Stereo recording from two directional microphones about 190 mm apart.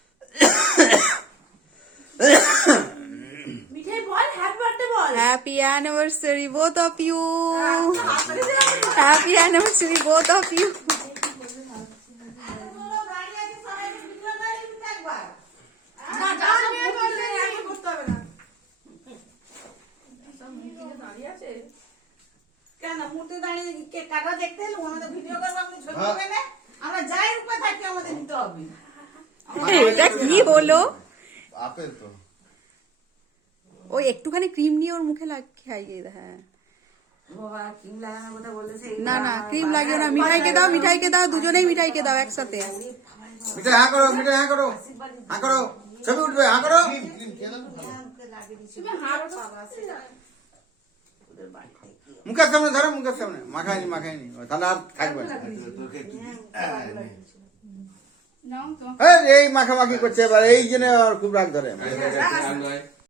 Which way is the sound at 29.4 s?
10° right (ahead or behind).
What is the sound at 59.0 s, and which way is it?
A man's voice, 10° left (ahead or behind).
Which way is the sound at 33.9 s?
15° right (ahead or behind).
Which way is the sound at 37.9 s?
10° right (ahead or behind).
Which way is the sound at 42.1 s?
15° right (ahead or behind).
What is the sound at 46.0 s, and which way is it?
Speech, 10° right (ahead or behind).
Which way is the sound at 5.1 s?
10° right (ahead or behind).